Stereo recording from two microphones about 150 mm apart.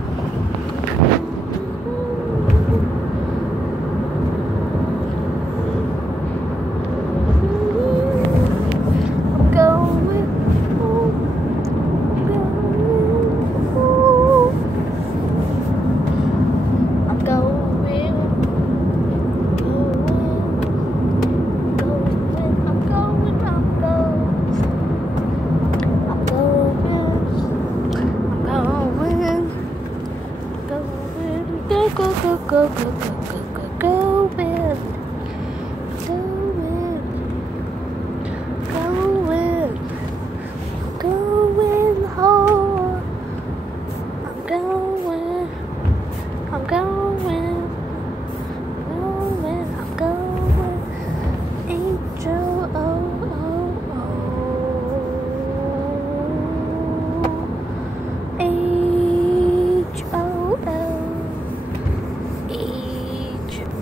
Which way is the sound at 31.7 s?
Centre (ahead or behind).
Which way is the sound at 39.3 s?
10° right (ahead or behind).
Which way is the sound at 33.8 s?
10° right (ahead or behind).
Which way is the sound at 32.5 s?
10° right (ahead or behind).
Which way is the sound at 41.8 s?
25° right (ahead or behind).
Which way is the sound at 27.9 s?
Centre (ahead or behind).